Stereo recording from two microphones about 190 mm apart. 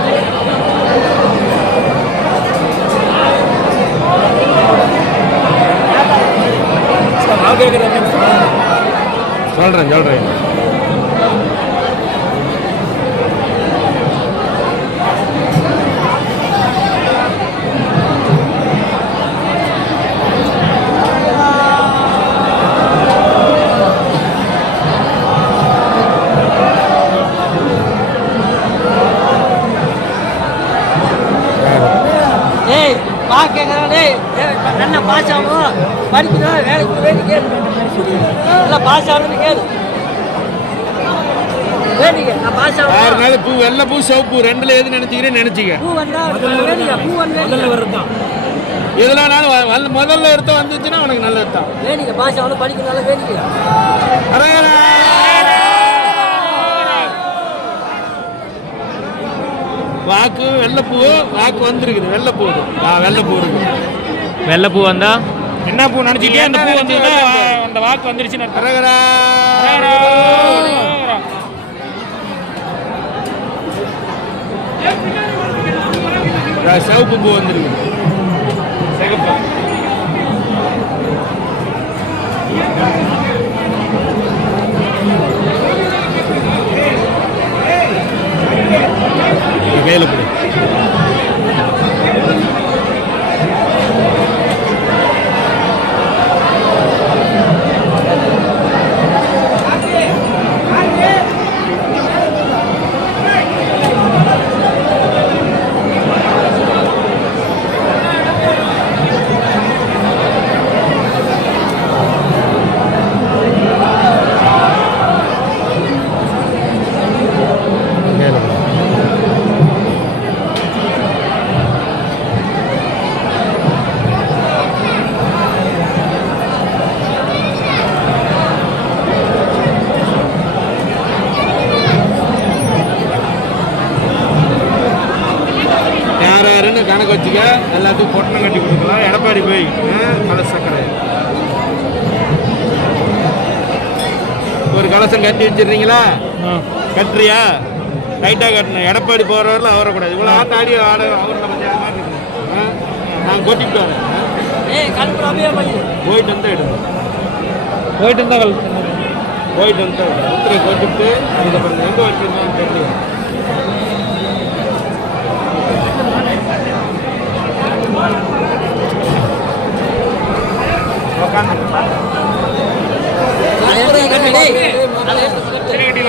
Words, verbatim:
சொல்றேன் சொல்றேன் என்ன பாஸ் ஆகணும் படிக்கணும் வேலைக்கு வேண்டி கேள்வி எல்லாம் பாஸ் ஆகணும்னு கேளு வேண்டிங்க நான் பாஸ் ஆகணும் பூ வெள்ளை பூ சிவப்பு ரெண்டுல எது நினைச்சிக்கிறேன் நினைச்சிக்க பூ வந்தா வேண்டிங்க பூ வந்து வருதான் எதுலானாலும் முதல்ல எடுத்து வந்துச்சுன்னா உனக்கு நல்லது தான் வேண்டிங்க பாஸ் ஆகணும் படிக்கணும் வேண்டிங்க வாக்கு வெள்ளைப்பூ வாக்கு வந்துருக்குது வெள்ளைப்பூ வெள்ளைப்பூ இருக்கு வெள்ளைப்பூ வந்தா என்ன பூ நினைச்சிட்டே அந்த பூ வந்து அந்த வாக்கு வந்துருச்சுன்னு சிவப்பு பூ வந்துருக்கு சிகப்பு கையில் போடு கணக்கு வச்சுக்க எல்லாத்துக்கும் பொட்டணம் கட்டி கொடுக்கலாம் எடப்பாடி போய் கலச சக்கரை ஒரு கலசம் கட்டி வச்சிருந்தீங்களா கட்டுறியா ரைட்டாக கட்டணும் எடப்பாடி போகிறவரில் அவரக்கூடாது இவ்வளோ ஆட்ட ஆடி ஆட அவரில் கொஞ்சம் மாதிரி இருக்கணும் நான் கொட்டிட்டு வரேன் போயிட்டு வந்தால் எடுக்கணும் போயிட்டு வந்தால் கல் போயிட்டு வந்தால் உத்தரை கொட்டிட்டு அதுக்கப்புறம் எங்கே வச்சுருந்தான்னு தெரியும் உட்காந்து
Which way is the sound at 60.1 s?
60° left (ahead or behind).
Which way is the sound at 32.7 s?
Centre (ahead or behind).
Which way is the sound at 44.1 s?
65° left (ahead or behind).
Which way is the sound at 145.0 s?
65° left (ahead or behind).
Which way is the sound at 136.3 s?
65° left (ahead or behind).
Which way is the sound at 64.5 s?
5° right (ahead or behind).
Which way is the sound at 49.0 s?
60° left (ahead or behind).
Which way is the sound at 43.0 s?
65° left (ahead or behind).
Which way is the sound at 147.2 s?
65° left (ahead or behind).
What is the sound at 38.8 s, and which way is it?
Speech, centre (ahead or behind).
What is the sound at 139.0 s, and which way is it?
Speech, 60° left (ahead or behind).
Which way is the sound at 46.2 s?
10° left (ahead or behind).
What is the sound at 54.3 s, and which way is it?
Speech, 65° left (ahead or behind).